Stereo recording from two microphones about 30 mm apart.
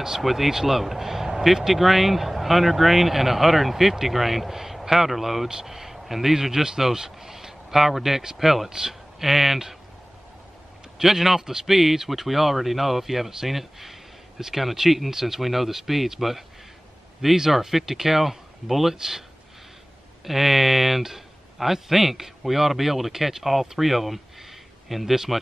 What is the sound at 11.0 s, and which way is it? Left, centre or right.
Speech, centre.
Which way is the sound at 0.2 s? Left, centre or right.
Centre.